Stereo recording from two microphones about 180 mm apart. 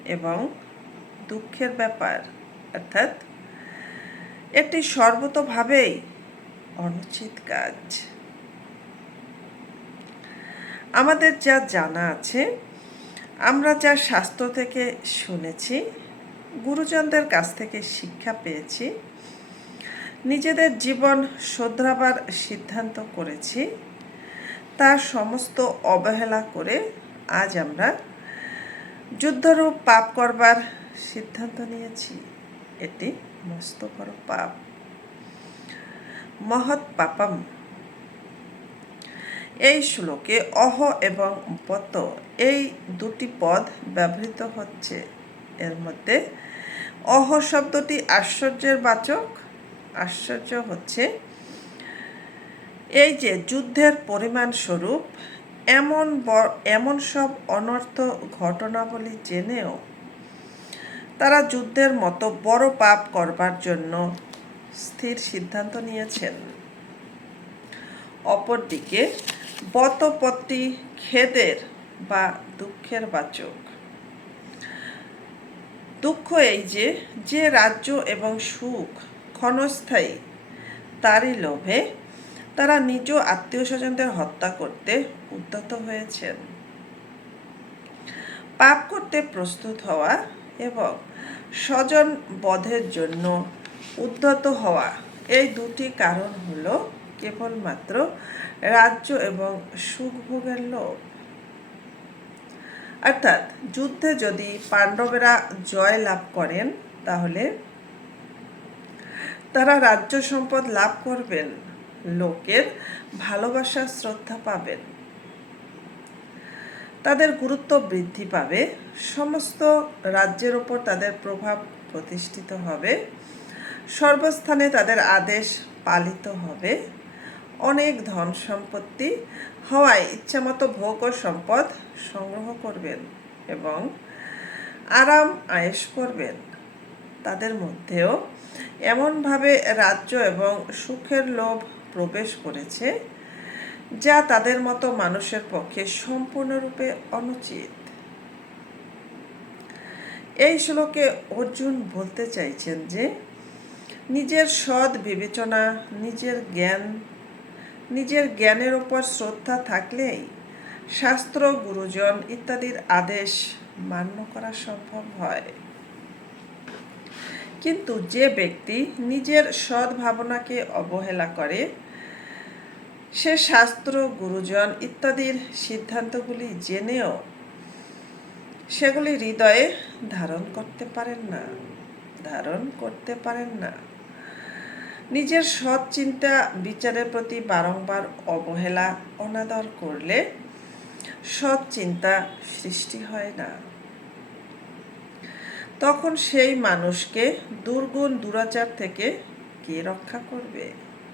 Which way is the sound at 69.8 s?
15° right (ahead or behind).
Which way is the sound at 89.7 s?
15° right (ahead or behind).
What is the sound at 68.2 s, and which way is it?
A woman's voice, 15° right (ahead or behind).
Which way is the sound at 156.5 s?
15° right (ahead or behind).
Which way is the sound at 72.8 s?
10° right (ahead or behind).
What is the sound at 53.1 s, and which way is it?
A woman's voice, 15° right (ahead or behind).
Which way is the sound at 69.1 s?
10° left (ahead or behind).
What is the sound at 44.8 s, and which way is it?
A woman's voice, 15° right (ahead or behind).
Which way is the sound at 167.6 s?
15° right (ahead or behind).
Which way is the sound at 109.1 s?
15° right (ahead or behind).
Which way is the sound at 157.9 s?
15° right (ahead or behind).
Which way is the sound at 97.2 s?
15° right (ahead or behind).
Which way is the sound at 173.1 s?
10° right (ahead or behind).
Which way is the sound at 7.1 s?
15° right (ahead or behind).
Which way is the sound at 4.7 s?
15° right (ahead or behind).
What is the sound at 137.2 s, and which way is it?
Speech, 15° right (ahead or behind).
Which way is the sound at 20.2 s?
15° right (ahead or behind).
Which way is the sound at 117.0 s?
15° right (ahead or behind).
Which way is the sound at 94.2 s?
15° right (ahead or behind).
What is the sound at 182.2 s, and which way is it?
Speech, 10° right (ahead or behind).